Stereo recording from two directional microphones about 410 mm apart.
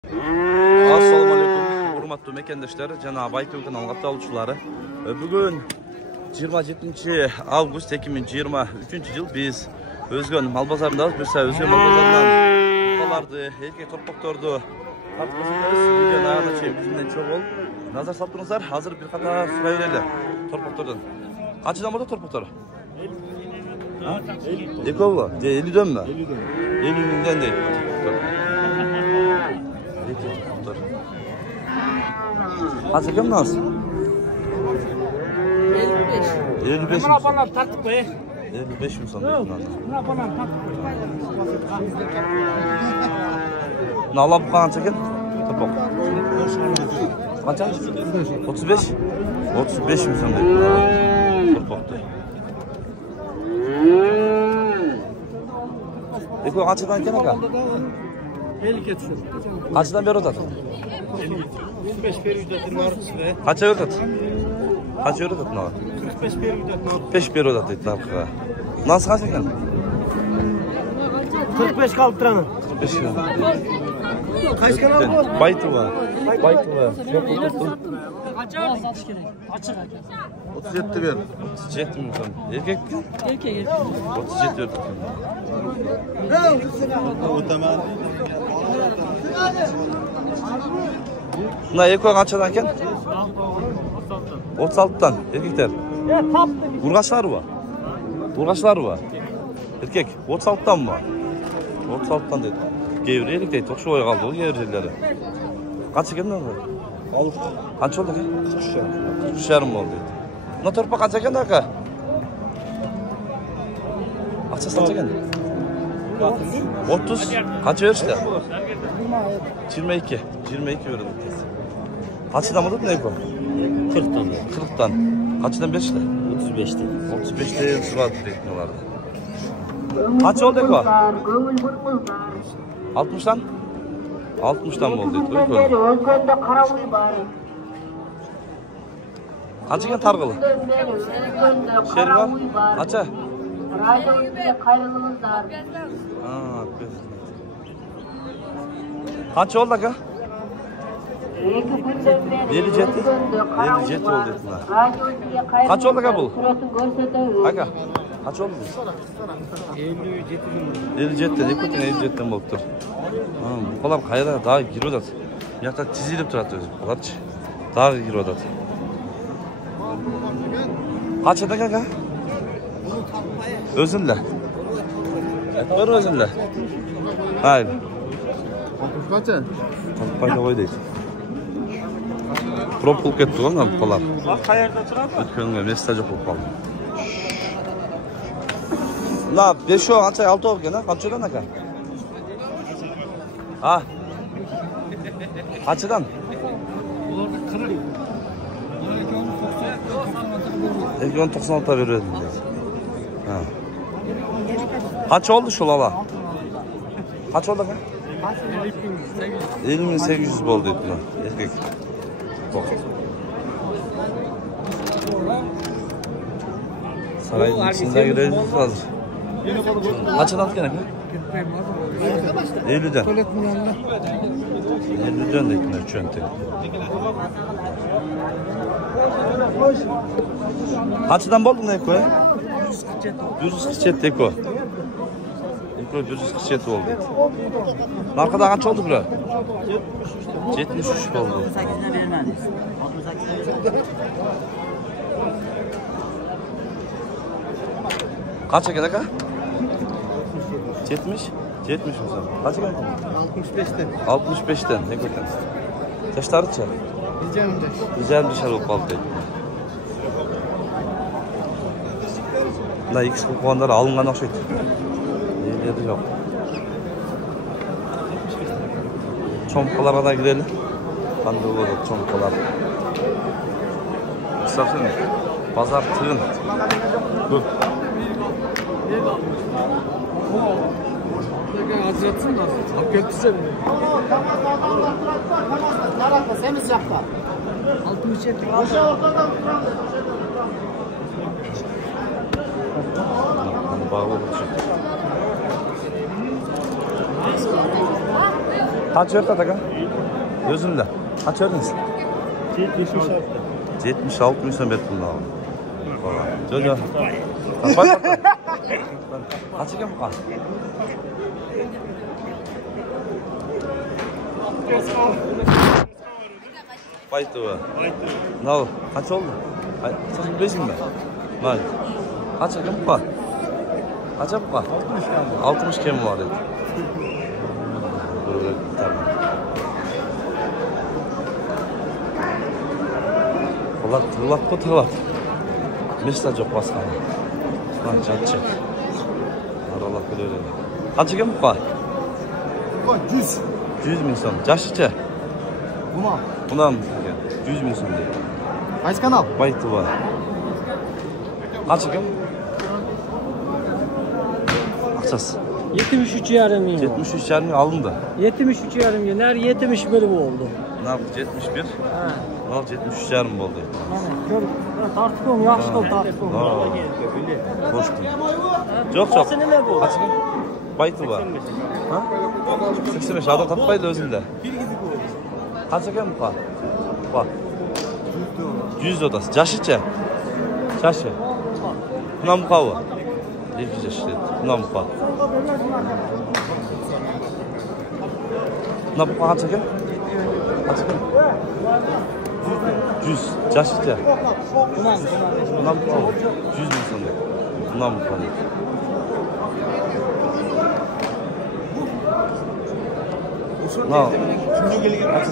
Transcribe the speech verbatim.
Assalamu alaikum, hurmatly mekendeshler, jana Baytun kanalına katılgıçылары. Bugün yigirma жетинчи avgust эки миң жыйырма үчүнчү yıl biz Özgön mal bazarındayız. Biz Özgön mal bazarından kupalardı, erkek torpaktordu tartып көрсөтөбүз. Videonun ayağına çeyip bizimden çok ol. Nazar salып turыңыздар. Hazır bir kata surayı verelim torpaktordan. Kaçıdan burada torpaktor? Ekova, elli dön mü? elli binden değil. Kaç ekem nasıl? elli beş. elli beş mi? Buna bana tartıp koy. elli beş mi sanırım? Buna bana tartıp koy. Ne alıp kanan çekin? Topak. Kaç? otuz beş? otuz beş mi sanırım? Torpakta. Eko kaçıdan eken aka? elliге düşür. Kaçıdan beri otat? elli beş beri otatın markası ve. Kaça otat? Kaça otat ne var? kırk beş beri otat. kırk beş beri otat dedi narkıga. Nasıl kaç eken? kırk beş kalıp duranın. kırk beş mi? Kaç kanal bu? Baytı var. Baytı var. Kaça satış gerek? Açık aka. otuz yedi ver. otuz yedi mi sen? Erkek mi? Erkek erkek. otuz yedi ver. O tamam. Buna eko kaçadan ken? otuz altıdan erkekler. Burgaçlar mı? Burgaçlar mı? Erkek otuz altıdan mı? otuz altıdan dedi. Gevri erkek çok şu oya kaldı o gevrileri. Kaç eken mi? Alıp. Kaç oldu ki? kırk üç yarım oldu. Buna torpa kaç eken aka? Akçası kaç eken? otuz. Kaç verişler? yirmi iki. yirmi iki verdik. Kaçıdan mı ne bu? kırktan. kırktan. Kaçıdan beşler? otuz beşte. otuz beşte sıradı teknolarda. Kaç oldu bu? altmıştan? altmıştan mı oldu? Kaç eken targılı? Şeri var? Kaça? Kaç oldu aka? elli yedi. elli yedi oldu ettiler. Kaç oldu aka bu? Aka, kaç oldu bu? elli yedi. Ekotin elli yediden bolup tur. Bu kadar kayada daha gir odat. Yakta tizilip turat özü. Bu kadarçı. Daha gir odat. Kaç edik aka? Özünle. Etmer özünle. Hayır. Kaçı? Payda koy değil. Prop bulup ketdi oğlum bu kalar. Bak kayerda turadi. Ötkönüme mesaj okup kaldım. Na beş o ançay altı oldu gene. Kaçıdan aka? Ha? Kaçıdan? elli on doksan altı veriyordu. Ha. Kaç oldu şu lala? Kaç oldu be? elli bin sekiz yüz bol dediler. Erkek. Bak. Sarayın içinde girelim hazır. Kaç adat gene? elli'den. elli'den de gittiler çöntek. Kaçdan buldun Eko? yüz kırk yedi Eko. Eko yüz kırk yedi oldu. Arkada kaç oldu bura? yetmiş üç oldu. otuz sekiz'ine vermediniz. otuz sekiz'ine vermediniz. Kaça gerek ha? yetmiş? yetmiş mi sen? Kaça gerek? altmış beş'ten. altmış beş'ten. Ne kadar? Taşları çal. Güzel bir Güzel bir şey olup kaldı. Da X kuponlar alıngan okşaydı. Ne dedi yok. Çomkalara da gidelim. Kandı olur çomkalar. Kısafsın mı? Pazar tığın. Dur. Hazıratsın da. Hak götürse mi? Sen mi sıcakta? altmış yedi. Bağlı olacak. Kaç verdi Atakan? Gözümde. Kaç verdiniz? yetmiş altı milyon bet buldu abi. Çocuğa. Kaç ekan bu kan? Baytı var. Ne oldu? Kaç oldu? Sakın beşin mi? Var. Kaç ekan bu kan? Kaç bu kan? altmış kem var dedi. Ulan tırlak bu tırlak. Mesaj yok başka. Lan çatçı. Allah bilir. Kaç ekan bu kan? yüz. yüz bin son. Yaşlıca. Buna. Buna mı? yüz bin son diye. Kaç kanal? Baytı var. Kaç ekan? Akçası. yetmiş üç yarım milyon. yetmiş üç yarım milyon alındı. yetmiş üç yarım milyon. Her yetmiş bir oldu. Ne yaptı? yetmiş bir. Ha. Ne oldu? yetmiş üç yarım oldu. Yani tartıyorum. Yaşlı ol tartıyorum. Hoştum. Çok çok. Kaç ekan? Baytı var. Ha? seksen beş adam tapmaydı özünde. Kaç ekan bu kan? Bak. yüz odası. Yaşlıca. Yaşlı. Buna mı kavu? iki yaşlı. Buna mı kavu? Buna bu kan kaç ekan? Kaç ekan? yüz. Yaşlıca. Buna mı kavu? yüz bin sonra. Buna mı kavu? No.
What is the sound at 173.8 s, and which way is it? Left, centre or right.
Speech, centre.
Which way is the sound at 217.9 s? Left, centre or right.
Centre.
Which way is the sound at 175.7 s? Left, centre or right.
Centre.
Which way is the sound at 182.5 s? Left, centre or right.
Centre.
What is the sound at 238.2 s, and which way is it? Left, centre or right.
Speech, centre.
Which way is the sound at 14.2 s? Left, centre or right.
Centre.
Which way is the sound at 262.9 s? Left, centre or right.
Centre.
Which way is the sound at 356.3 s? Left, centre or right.
Centre.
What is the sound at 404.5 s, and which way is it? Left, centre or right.
A man's voice, centre.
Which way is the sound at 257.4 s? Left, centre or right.
Centre.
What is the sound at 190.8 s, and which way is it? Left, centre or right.
A man's voice, centre.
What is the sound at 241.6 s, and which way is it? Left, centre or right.
Speech, left.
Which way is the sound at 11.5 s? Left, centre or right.
Centre.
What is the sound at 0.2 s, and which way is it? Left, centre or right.
Livestock, centre.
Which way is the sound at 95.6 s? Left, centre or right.
Centre.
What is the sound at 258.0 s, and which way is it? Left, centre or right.
Speech, centre.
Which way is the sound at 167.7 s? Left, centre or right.
Centre.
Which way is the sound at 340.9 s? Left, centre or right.
Centre.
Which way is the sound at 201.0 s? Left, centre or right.
Centre.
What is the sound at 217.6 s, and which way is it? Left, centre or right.
Speech, left.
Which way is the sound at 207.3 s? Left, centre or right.
Centre.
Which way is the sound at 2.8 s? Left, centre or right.
Centre.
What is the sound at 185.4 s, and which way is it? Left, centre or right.
A man's voice, centre.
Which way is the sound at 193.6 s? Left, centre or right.
Centre.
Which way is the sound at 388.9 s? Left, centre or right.
Centre.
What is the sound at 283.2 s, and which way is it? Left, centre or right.
Speech, left.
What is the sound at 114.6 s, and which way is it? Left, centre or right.
Speech, centre.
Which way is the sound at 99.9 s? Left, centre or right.
Centre.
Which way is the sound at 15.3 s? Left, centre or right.
Centre.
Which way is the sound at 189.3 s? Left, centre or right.
Centre.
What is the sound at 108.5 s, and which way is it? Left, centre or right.
Speech, centre.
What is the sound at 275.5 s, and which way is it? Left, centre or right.
A man's voice, centre.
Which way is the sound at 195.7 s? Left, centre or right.
Centre.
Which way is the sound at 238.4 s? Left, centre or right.
Centre.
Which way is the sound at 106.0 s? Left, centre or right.
Centre.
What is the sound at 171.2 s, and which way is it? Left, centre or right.
A man's voice, centre.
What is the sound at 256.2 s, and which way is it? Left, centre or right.
A man's voice, centre.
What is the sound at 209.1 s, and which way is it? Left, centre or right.
A man's voice, centre.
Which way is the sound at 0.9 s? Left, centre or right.
Centre.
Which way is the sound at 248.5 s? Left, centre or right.
Centre.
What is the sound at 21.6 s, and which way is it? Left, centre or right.
A man's voice, centre.